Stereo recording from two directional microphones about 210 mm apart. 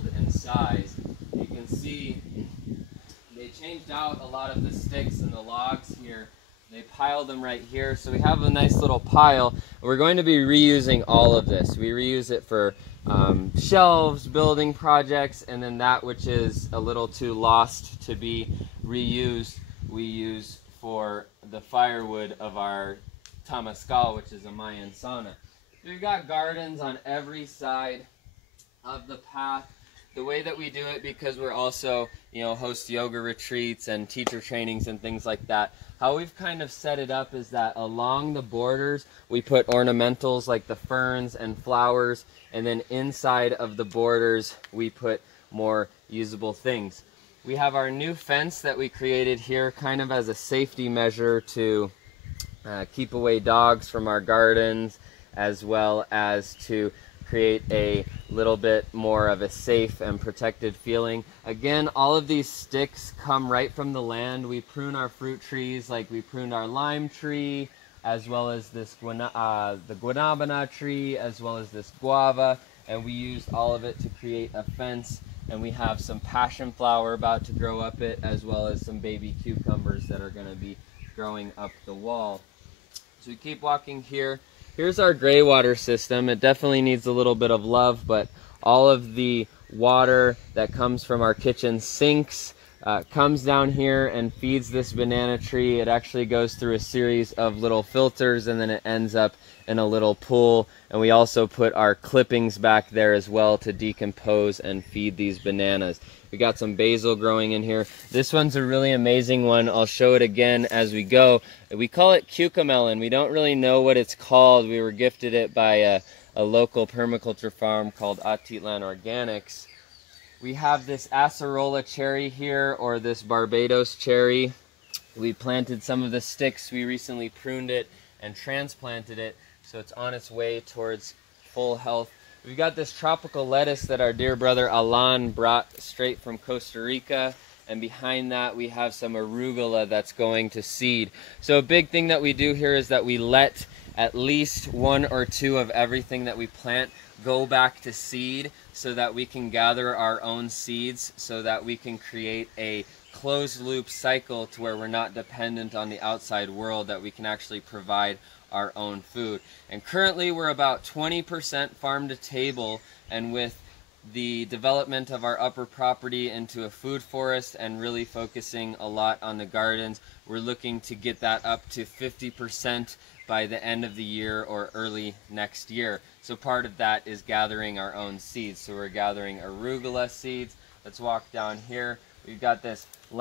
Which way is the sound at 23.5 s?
5° right (ahead or behind).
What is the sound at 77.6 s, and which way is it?
Speech, 45° right (ahead or behind).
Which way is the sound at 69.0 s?
35° left (ahead or behind).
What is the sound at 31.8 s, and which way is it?
Speech, 15° right (ahead or behind).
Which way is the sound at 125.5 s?
15° right (ahead or behind).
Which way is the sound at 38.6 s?
35° right (ahead or behind).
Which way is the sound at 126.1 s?
45° right (ahead or behind).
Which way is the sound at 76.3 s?
10° right (ahead or behind).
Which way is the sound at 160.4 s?
5° right (ahead or behind).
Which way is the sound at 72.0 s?
15° left (ahead or behind).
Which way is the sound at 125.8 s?
30° right (ahead or behind).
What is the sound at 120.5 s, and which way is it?
Speech, 10° right (ahead or behind).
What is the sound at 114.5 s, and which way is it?
Speech, 45° right (ahead or behind).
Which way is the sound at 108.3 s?
15° right (ahead or behind).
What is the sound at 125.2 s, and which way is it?
Speech, 25° right (ahead or behind).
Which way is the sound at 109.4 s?
40° right (ahead or behind).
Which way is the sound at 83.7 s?
25° right (ahead or behind).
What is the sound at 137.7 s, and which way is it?
Speech, 30° right (ahead or behind).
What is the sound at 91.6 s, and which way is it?
Speech, 25° right (ahead or behind).